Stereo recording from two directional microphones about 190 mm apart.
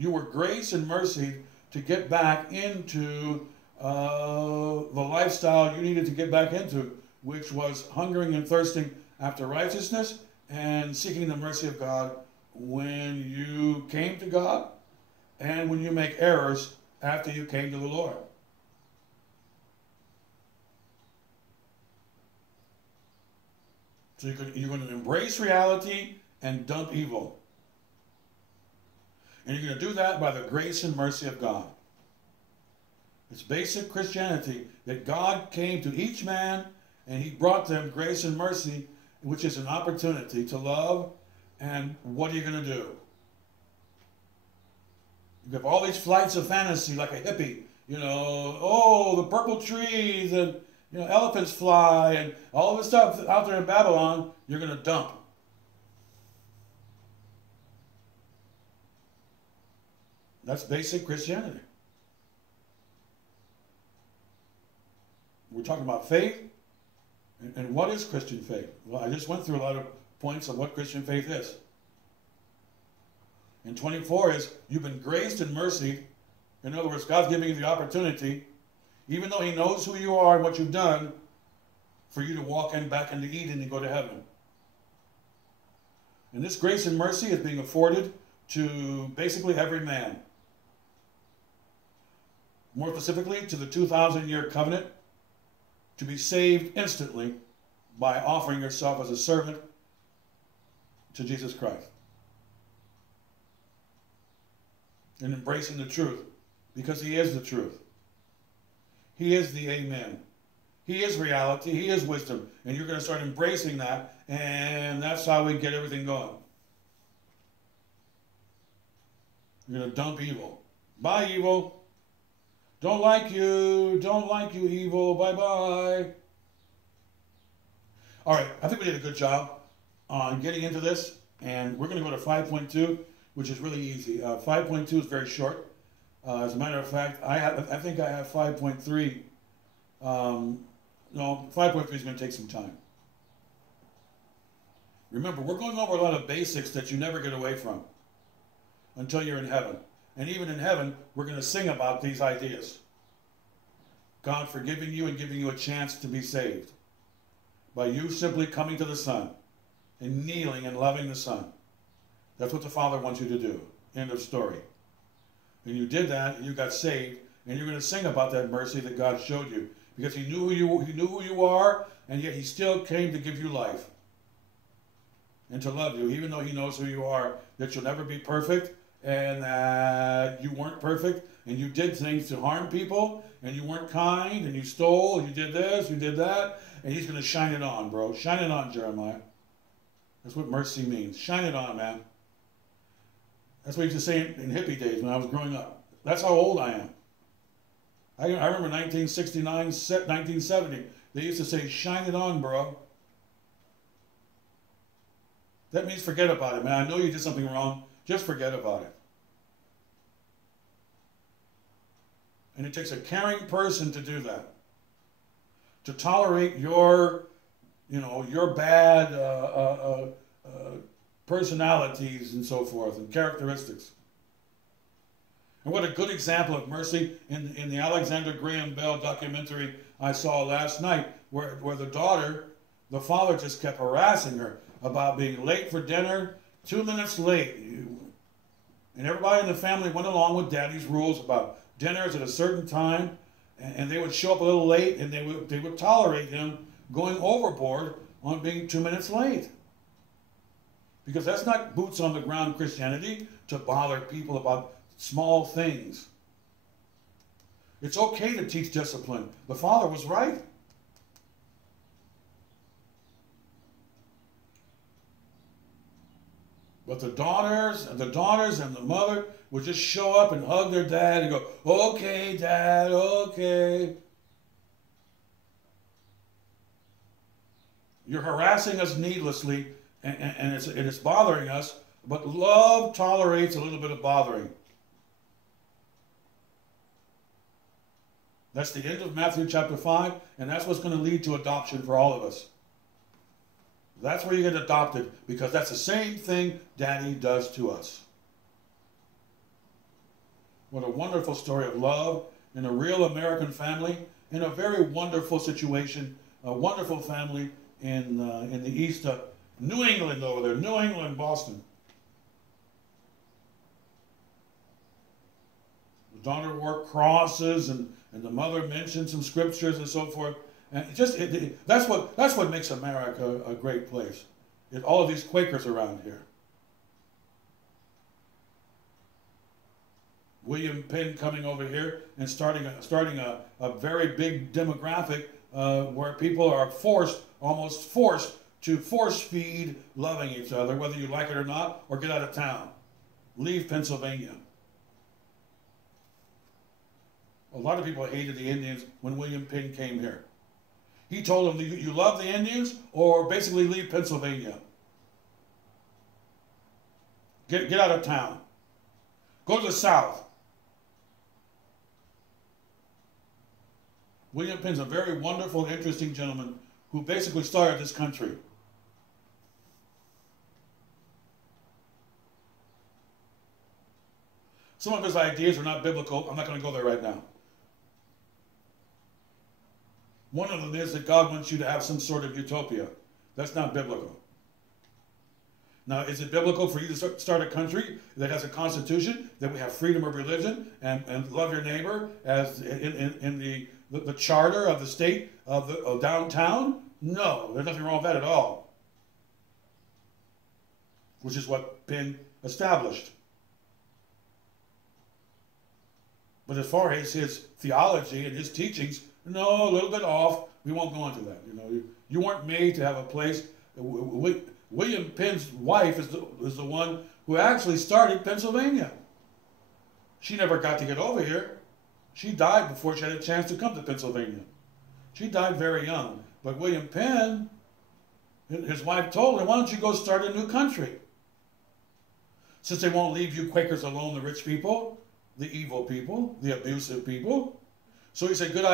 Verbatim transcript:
You were grace and mercy to get back into uh, the lifestyle you needed to get back into, which was hungering and thirsting after righteousness and seeking the mercy of God when you came to God and when you make errors after you came to the Lord. So you could, you're going to embrace reality and dump evil. And you're going to do that by the grace and mercy of God. It's basic Christianity that God came to each man and he brought them grace and mercy, which is an opportunity to love. And what are you going to do? You have all these flights of fantasy like a hippie. You know, oh, the purple trees and, you know, elephants fly and all this stuff out there in Babylon, you're going to dump. That's basic Christianity. We're talking about faith. And, and what is Christian faith? Well, I just went through a lot of points of what Christian faith is. And twenty-four is, you've been graced and mercied. In other words, God's giving you the opportunity, even though he knows who you are and what you've done, for you to walk in back into Eden and go to heaven. And this grace and mercy is being afforded to basically every man. More specifically, to the two thousand year covenant, to be saved instantly by offering yourself as a servant to Jesus Christ. And embracing the truth, because he is the truth. He is the Amen. He is reality. He is wisdom. And you're going to start embracing that, and that's how we get everything going. You're going to dump evil. Bye, evil. Don't like you. Don't like you, evil. Bye-bye. All right, I think we did a good job on getting into this, and we're going to go to five point two, which is really easy. Uh, five point two is very short. Uh, as a matter of fact, I, have, I think I have five point three. Um, no, five point three is going to take some time. Remember, we're going over a lot of basics that you never get away from until you're in heaven. And even in heaven, we're going to sing about these ideas. God forgiving you and giving you a chance to be saved by you simply coming to the Son and kneeling and loving the Son. That's what the Father wants you to do. End of story. And you did that, and you got saved, and you're going to sing about that mercy that God showed you, because he knew who you, he knew who you are, and yet he still came to give you life and to love you, even though he knows who you are, that you'll never be perfect, and that you weren't perfect, and you did things to harm people, and you weren't kind, and you stole, and you did this, you did that, and he's going to shine it on, bro. Shine it on, Jeremiah. That's what mercy means. Shine it on, man. That's what he used to say in, in hippie days when I was growing up. That's how old I am. I, I remember nineteen sixty-nine, nineteen seventy. They used to say, shine it on, bro. That means forget about it, man. I know you did something wrong. Just forget about it. And it takes a caring person to do that. To tolerate your, you know, your bad uh, uh, uh, uh, personalities and so forth and characteristics. And what a good example of mercy in, in the Alexander Graham Bell documentary I saw last night, where, where the daughter, the father just kept harassing her about being late for dinner, two minutes late. And everybody in the family went along with Daddy's rules about dinners at a certain time, and, and they would show up a little late, and they would, they would tolerate him going overboard on being two minutes late. Because that's not boots on the ground Christianity, to bother people about small things. It's okay to teach discipline. The father was right. But the daughters and the daughters and the mother would just show up and hug their dad and go, okay, Dad, okay. You're harassing us needlessly, and, and, and, it's, and it's bothering us, but love tolerates a little bit of bothering. That's the end of Matthew chapter five, and that's what's going to lead to adoption for all of us. That's where you get adopted, because that's the same thing Daddy does to us. What a wonderful story of love in a real American family, in a very wonderful situation, a wonderful family in, uh, in the east of New England over there, New England, Boston. The daughter wore crosses, and, and the mother mentioned some scriptures and so forth. And it just it, it, that's what that's what makes America a great place. It, all of these Quakers around here. William Penn coming over here and starting a, starting a, a very big demographic uh, where people are forced, almost forced, to force feed loving each other, whether you like it or not, or get out of town. Leave Pennsylvania. A lot of people hated the Indians when William Penn came here. He told them, you love the Indians, or basically leave Pennsylvania. Get, get out of town. Go to the South. William Penn's a very wonderful, interesting gentleman who basically started this country. Some of his ideas are not biblical. I'm not going to go there right now. One of them is that God wants you to have some sort of utopia. That's not biblical. Now, is it biblical for you to start a country that has a constitution, that we have freedom of religion, and, and love your neighbor as in, in, in the, the, the charter of the state of, the, of downtown? No, there's nothing wrong with that at all. Which is what Penn established. But as far as his theology and his teachings, no, a little bit off. We won't go into that. You know, you, you weren't made to have a place. William Penn's wife is the, is the one who actually started Pennsylvania. She never got to get over here. She died before she had a chance to come to Pennsylvania. She died very young. But William Penn, his wife told him, why don't you go start a new country? Since they won't leave you Quakers alone, the rich people, the evil people, the abusive people. So he said, good idea.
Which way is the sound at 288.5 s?
20° right (ahead or behind).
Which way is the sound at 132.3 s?
20° right (ahead or behind).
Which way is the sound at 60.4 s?
20° right (ahead or behind).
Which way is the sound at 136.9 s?
20° right (ahead or behind).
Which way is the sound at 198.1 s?
20° right (ahead or behind).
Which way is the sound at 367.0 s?
20° right (ahead or behind).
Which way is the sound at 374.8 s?
20° right (ahead or behind).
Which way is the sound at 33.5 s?
20° right (ahead or behind).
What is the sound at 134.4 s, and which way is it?
Speech, 20° right (ahead or behind).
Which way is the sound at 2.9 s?
30° right (ahead or behind).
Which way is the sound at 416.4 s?
20° right (ahead or behind).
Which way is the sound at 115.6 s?
20° right (ahead or behind).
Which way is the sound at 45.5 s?
20° right (ahead or behind).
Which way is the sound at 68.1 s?
20° right (ahead or behind).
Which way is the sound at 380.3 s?
20° right (ahead or behind).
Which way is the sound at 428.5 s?
20° right (ahead or behind).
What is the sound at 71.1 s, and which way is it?
A man's voice, 20° right (ahead or behind).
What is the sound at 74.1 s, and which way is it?
A man's voice, 20° right (ahead or behind).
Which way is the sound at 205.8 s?
20° right (ahead or behind).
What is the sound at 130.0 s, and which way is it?
Speech, 20° right (ahead or behind).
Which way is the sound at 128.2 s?
20° right (ahead or behind).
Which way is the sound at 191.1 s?
20° right (ahead or behind).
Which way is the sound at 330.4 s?
20° right (ahead or behind).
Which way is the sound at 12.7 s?
20° right (ahead or behind).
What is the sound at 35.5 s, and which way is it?
A man's voice, 20° right (ahead or behind).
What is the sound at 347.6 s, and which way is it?
Speech, 20° right (ahead or behind).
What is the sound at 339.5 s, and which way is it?
A man's voice, 20° right (ahead or behind).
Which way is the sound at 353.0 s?
20° right (ahead or behind).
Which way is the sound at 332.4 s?
20° right (ahead or behind).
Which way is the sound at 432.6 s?
20° right (ahead or behind).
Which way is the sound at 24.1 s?
20° right (ahead or behind).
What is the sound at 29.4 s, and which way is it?
A man's voice, 20° right (ahead or behind).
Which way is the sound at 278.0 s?
20° right (ahead or behind).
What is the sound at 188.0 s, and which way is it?
Speech, 20° right (ahead or behind).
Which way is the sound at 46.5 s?
20° right (ahead or behind).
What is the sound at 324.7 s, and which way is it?
A man's voice, 20° right (ahead or behind).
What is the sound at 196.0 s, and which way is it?
Speech, 20° right (ahead or behind).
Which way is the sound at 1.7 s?
20° right (ahead or behind).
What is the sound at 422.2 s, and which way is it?
A man's voice, 20° right (ahead or behind).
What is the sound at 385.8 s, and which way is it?
Speech, 20° right (ahead or behind).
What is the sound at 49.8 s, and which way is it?
A man's voice, 20° right (ahead or behind).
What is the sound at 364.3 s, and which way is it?
Speech, 20° right (ahead or behind).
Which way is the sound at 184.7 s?
20° right (ahead or behind).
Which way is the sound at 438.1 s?
20° right (ahead or behind).